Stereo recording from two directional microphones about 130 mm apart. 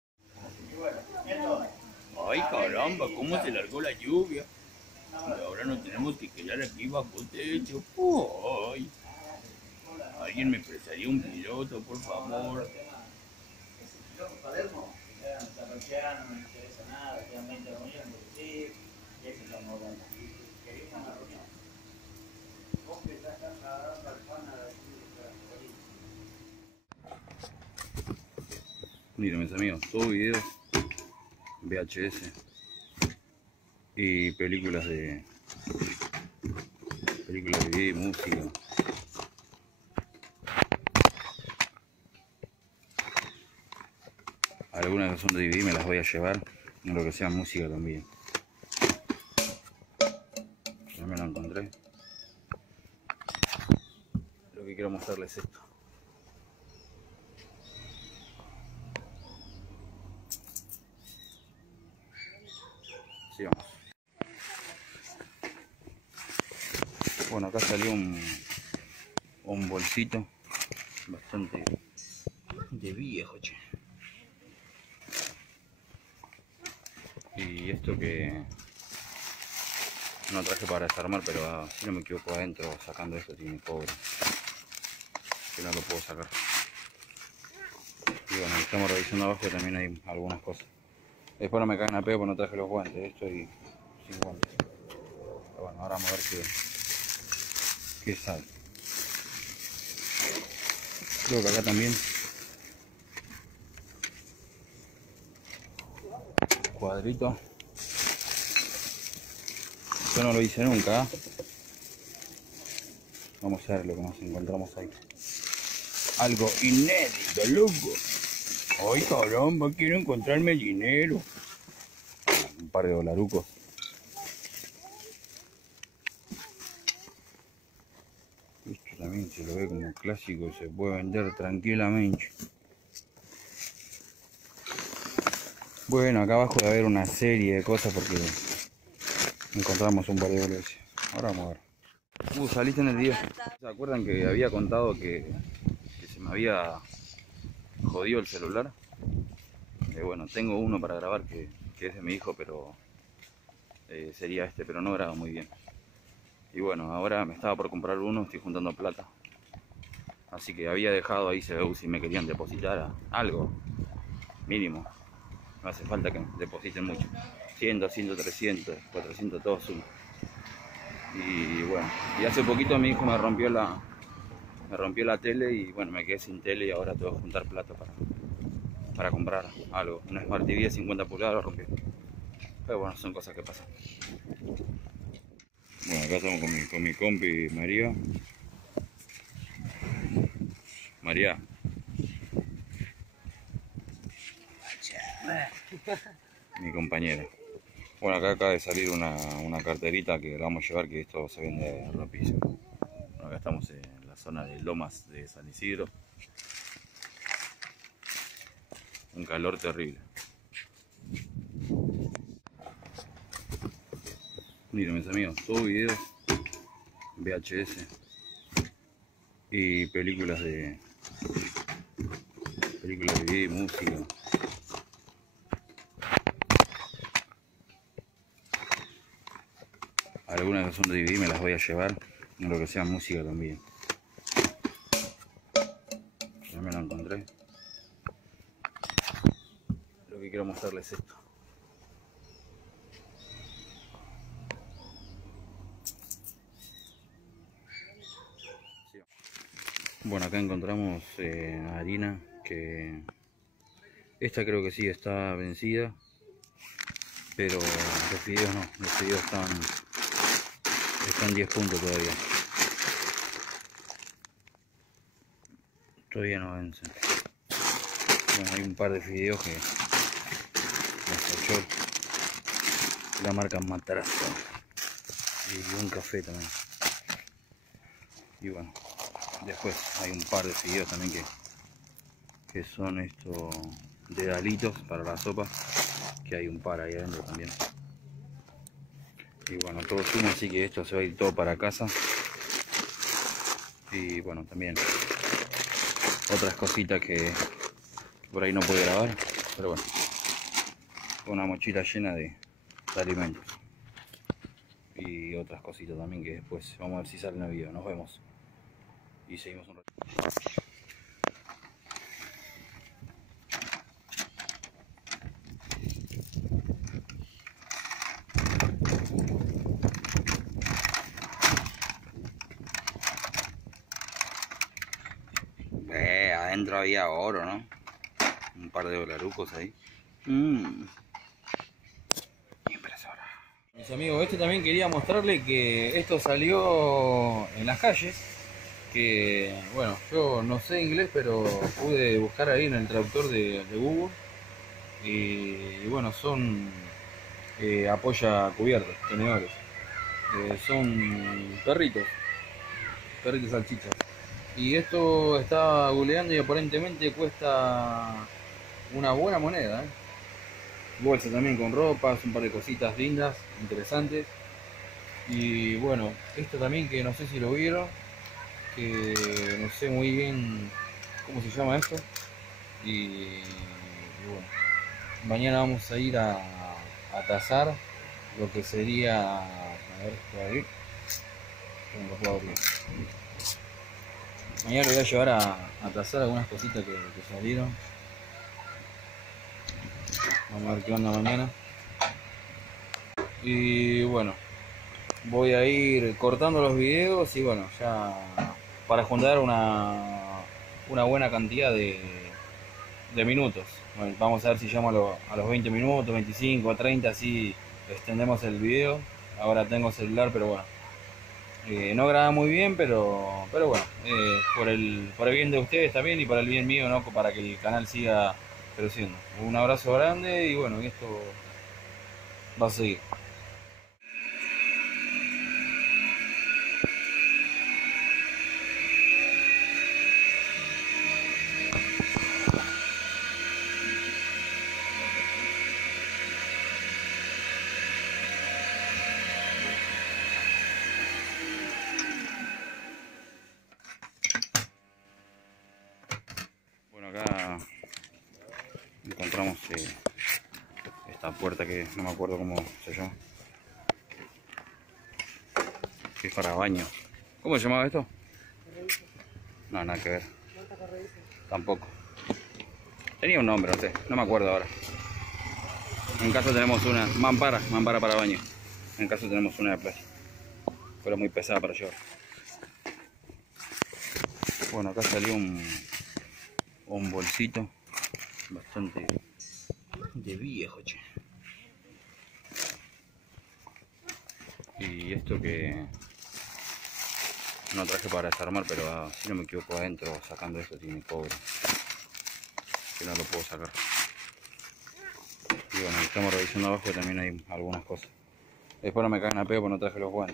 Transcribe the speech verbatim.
Ay, caramba, cómo se largó la lluvia. Y ahora nos tenemos que quedar aquí bajo techo. Ay. ¿Alguien me prestaría un piloto, por favor? Palermo, ya no me interesa nada, quedan veinte reuniones, sí, y eso es lo moderno. ¿Queréis una reunión? Vos que estás agarrando al pana de aquí. Mira, mis amigos, todo videos V H S y películas de películas de video, música. Algunas que son de D V D me las voy a llevar, en lo que sea música también. Ya me lo encontré. Lo que quiero mostrarles es esto. Sigamos. Bueno, acá salió un, un bolsito bastante de viejo, che. Y esto que no traje para desarmar, pero ah, si no me equivoco adentro, sacando esto tiene cobre, que no lo puedo sacar. Y bueno, estamos revisando abajo, también hay algunas cosas. Después no me caen a pedo porque no traje los guantes, estoy sin guantes. Pero bueno, ahora vamos a ver qué, qué sale. Creo que acá también cuadrito. Yo no lo hice nunca. Vamos a ver lo que nos encontramos ahí. Algo inédito, loco. Ay, caramba, quiero encontrarme el dinero. Un par de dolarucos. Esto también se lo ve como clásico y se puede vender tranquilamente. Bueno, acá abajo debe haber una serie de cosas porque encontramos un par de dólares. Ahora vamos a ver. Uh, saliste en el video. ¿Se acuerdan que había contado que, que se me había jodido el celular? Eh, bueno, tengo uno para grabar que, que es de mi hijo, pero eh, sería este, pero no graba muy bien. Y bueno, ahora me estaba por comprar uno, estoy juntando plata. Así que había dejado ahí C B U si me querían depositar algo mínimo. No hace falta que depositen mucho. cien, doscientos, trescientos, cuatrocientos, todos suman. Y bueno, y hace poquito mi hijo me rompió la me rompió la tele y bueno, me quedé sin tele y ahora tengo que juntar plata para, para comprar algo. Una Smart T V de cincuenta pulgadas lo rompió. Pero bueno, son cosas que pasan. Bueno, acá estamos con mi, con mi compi María. María. Mi compañera. Bueno, acá acaba de salir una, una carterita que la vamos a llevar, que esto se vende rapidísimo. Bueno, acá estamos en la zona de Lomas de San Isidro. Un calor terrible. Miren, mis amigos, todo videos V H S y películas de películas de video, música. Algunas que son de D V D me las voy a llevar, en lo que sea música también. Ya me lo encontré. Lo que quiero mostrarles es esto. Bueno, acá encontramos eh, harina que Esta creo que sí está vencida, pero los fideos no, los fideos están están diez puntos todavía. Todavía no vencen. Bueno, hay un par de fideos que las ocho la marca Matarazo y un café también. Y bueno, después hay un par de fideos también que que son estos dedalitos para la sopa, que hay un par ahí adentro también. Y bueno, todo suma, así que esto se va a ir todo para casa. Y bueno, también otras cositas que, que por ahí no puedo grabar, pero bueno, una mochila llena de, de alimentos y otras cositas también que después vamos a ver si sale en el video. Nos vemos y seguimos un rato. Eh, adentro había oro, ¿no? Un par de dolarucos ahí. Mmm. Impresora. Mis amigos, este también quería mostrarle que esto salió en las calles. Que, bueno, yo no sé inglés, pero pude buscar ahí en el traductor de, de Google. Y, y bueno, son eh, apoya cubiertos, tenedores. Eh, son perritos, perritos salchichas. Y esto estaba googleando y aparentemente cuesta una buena moneda, ¿eh? Bolsa también con ropas, un par de cositas lindas, interesantes. Y bueno, esto también que no sé si lo vieron, que no sé muy bien cómo se llama esto. Y, y bueno, mañana vamos a ir a, a tasar lo que sería, a ver, por ahí, ¿cómo lo puedo abrir? Mañana lo voy a llevar a, a tasar algunas cositas que, que salieron. Vamos a ver qué onda mañana. Y bueno, voy a ir cortando los videos y bueno, ya para juntar una, una buena cantidad de, de minutos. Bueno, vamos a ver si llamo a, lo, a los veinte minutos, veinticinco, treinta, así extendemos el video. Ahora tengo celular, pero bueno. Eh, no graba muy bien, pero pero bueno, eh, por el por el bien de ustedes también y para el bien mío, ¿no? Para que el canal siga creciendo. Un abrazo grande y bueno, esto va a seguir. Acá encontramos eh, esta puerta que no me acuerdo cómo se llama, que es para baño. ¿Cómo se llamaba esto? No, nada que ver. Tampoco. Tenía un nombre, no sé, no me acuerdo ahora. En casa tenemos una mampara, mampara para baño. En casa tenemos una de plástico, pero muy pesada para llevar. Bueno, acá salió un un bolsito bastante de viejo, che. Y esto que no traje para desarmar, pero ah, si no me equivoco adentro sacando esto tiene cobre, que no lo puedo sacar. Y bueno, estamos revisando abajo, también hay algunas cosas. Después no me caen a pedo porque no traje los guantes.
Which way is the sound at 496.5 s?
5° left (ahead or behind).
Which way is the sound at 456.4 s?
5° left (ahead or behind).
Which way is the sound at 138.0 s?
15° left (ahead or behind).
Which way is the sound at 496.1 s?
5° right (ahead or behind).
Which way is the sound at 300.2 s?
45° right (ahead or behind).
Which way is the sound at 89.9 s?
25° left (ahead or behind).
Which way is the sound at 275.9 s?
Centre (ahead or behind).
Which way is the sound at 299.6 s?
45° right (ahead or behind).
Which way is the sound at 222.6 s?
15° left (ahead or behind).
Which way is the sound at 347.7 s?
10° left (ahead or behind).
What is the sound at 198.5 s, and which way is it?
Speech, centre (ahead or behind).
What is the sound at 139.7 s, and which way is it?
Speech, 10° left (ahead or behind).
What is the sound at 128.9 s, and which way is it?
Speech, 5° left (ahead or behind).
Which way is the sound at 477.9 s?
15° right (ahead or behind).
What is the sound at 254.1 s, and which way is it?
Speech, 15° right (ahead or behind).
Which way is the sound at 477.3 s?
5° left (ahead or behind).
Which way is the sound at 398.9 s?
Centre (ahead or behind).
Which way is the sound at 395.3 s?
5° left (ahead or behind).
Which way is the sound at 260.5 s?
10° right (ahead or behind).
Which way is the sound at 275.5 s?
15° right (ahead or behind).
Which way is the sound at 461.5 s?
25° left (ahead or behind).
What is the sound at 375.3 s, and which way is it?
Speech, centre (ahead or behind).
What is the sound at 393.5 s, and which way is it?
Speech, centre (ahead or behind).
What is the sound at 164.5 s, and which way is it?
Speech, 15° left (ahead or behind).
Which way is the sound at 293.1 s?
20° right (ahead or behind).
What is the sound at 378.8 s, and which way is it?
Speech, centre (ahead or behind).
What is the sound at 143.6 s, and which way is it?
Speech, 15° left (ahead or behind).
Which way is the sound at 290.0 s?
15° right (ahead or behind).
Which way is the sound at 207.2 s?
15° left (ahead or behind).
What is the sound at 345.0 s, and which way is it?
Speech, 10° left (ahead or behind).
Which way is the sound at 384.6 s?
5° right (ahead or behind).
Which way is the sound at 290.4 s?
35° right (ahead or behind).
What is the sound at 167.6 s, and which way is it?
Speech, 15° left (ahead or behind).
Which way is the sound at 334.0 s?
5° left (ahead or behind).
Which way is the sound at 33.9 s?
20° left (ahead or behind).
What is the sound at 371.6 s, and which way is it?
Speech, 5° left (ahead or behind).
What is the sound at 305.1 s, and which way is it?
Speech, 5° right (ahead or behind).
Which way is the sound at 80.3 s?
5° right (ahead or behind).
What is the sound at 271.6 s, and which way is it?
Crumpling, 25° right (ahead or behind).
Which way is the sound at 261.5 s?
20° right (ahead or behind).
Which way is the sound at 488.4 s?
5° right (ahead or behind).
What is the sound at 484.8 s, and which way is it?
Speech, 5° left (ahead or behind).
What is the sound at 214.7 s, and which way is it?
Speech, 10° left (ahead or behind).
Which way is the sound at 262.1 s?
Centre (ahead or behind).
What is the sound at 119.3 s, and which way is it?
Speech, 25° left (ahead or behind).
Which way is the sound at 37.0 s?
15° left (ahead or behind).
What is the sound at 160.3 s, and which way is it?
Speech, 10° left (ahead or behind).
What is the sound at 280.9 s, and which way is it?
Speech, 20° right (ahead or behind).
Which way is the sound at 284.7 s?
Centre (ahead or behind).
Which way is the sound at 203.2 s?
5° left (ahead or behind).